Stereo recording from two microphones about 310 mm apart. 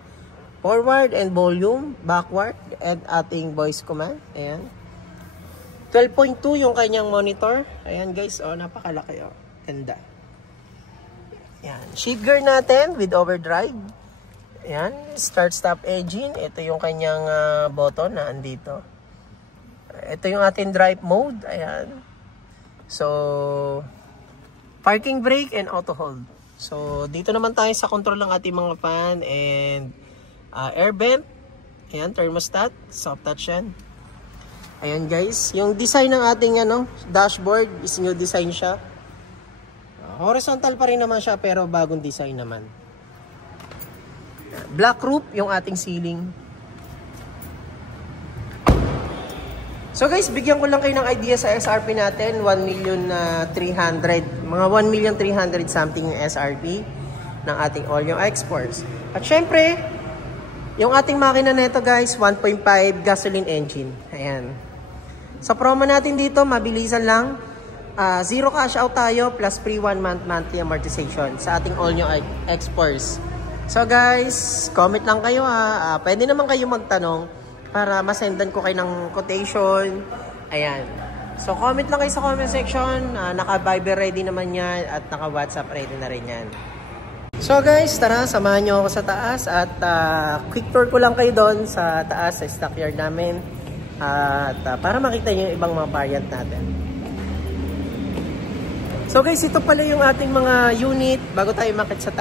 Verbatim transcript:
Forward and volume, backward, at ating voice command. Ayan. twelve point two yung kanyang monitor. Ayan guys, oh, napakalaki oh. Ganda. Ayan. Shift gear natin with overdrive. Ayan. Start stop engine. Ito yung kanyang uh, button na andito. Ito yung ating drive mode. Ayan. So, parking brake and auto hold. So, dito naman tayo sa control ng ating mga fan and Uh, air vent, ayan, thermostat, soft touch yan. Ayan guys, yung design ng ating ano, dashboard is new design siya. Uh, horizontal pa rin naman siya pero bagong design naman. Black roof yung ating ceiling. So guys, bigyan ko lang kayo ng idea sa S R P natin, one million three hundred, mga one million three hundred something yung S R P ng ating all new exports. At syempre, yung ating makina nito guys, one point five gasoline engine. Ayan. Sa promo natin dito, mabilisan lang. Uh, zero cash out tayo plus free one month monthly amortization sa ating all new exports. So guys, comment lang kayo ha. Uh, pwede naman kayo magtanong para masendan ko kayo ng quotation. Ayan. So comment lang kayo sa comment section. Uh, Naka-Viber ready naman yan at naka-WhatsApp ready na rin yan. So guys, tara, samahan nyo ako sa taas at uh, quick tour ko lang kayo doon sa taas sa stockyard namin uh, at uh, para makita nyo yung ibang mga variant natin. So guys, ito pala yung ating mga unit bago tayo makit sa taas.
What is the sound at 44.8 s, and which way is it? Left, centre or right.
Speech, centre.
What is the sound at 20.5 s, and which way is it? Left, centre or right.
A woman's voice, centre.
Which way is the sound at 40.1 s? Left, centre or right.
Left.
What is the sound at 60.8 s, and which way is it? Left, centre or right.
A woman's voice, centre.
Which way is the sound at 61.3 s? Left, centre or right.
Centre.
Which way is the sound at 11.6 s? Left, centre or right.
Centre.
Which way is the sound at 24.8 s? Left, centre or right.
Centre.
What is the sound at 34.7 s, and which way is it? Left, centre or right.
A woman's voice, centre.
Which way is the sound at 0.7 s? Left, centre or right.
Centre.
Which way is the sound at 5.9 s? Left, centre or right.
Centre.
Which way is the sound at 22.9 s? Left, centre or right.
Centre.